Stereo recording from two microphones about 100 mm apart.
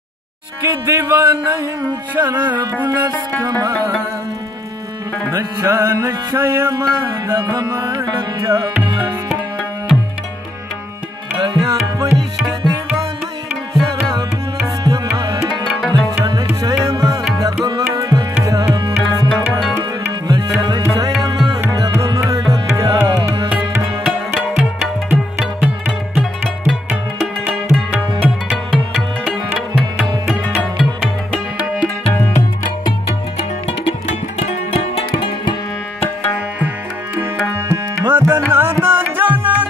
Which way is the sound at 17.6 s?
40° right (ahead or behind).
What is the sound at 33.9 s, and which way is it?
Music, 85° left.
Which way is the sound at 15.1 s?
40° right (ahead or behind).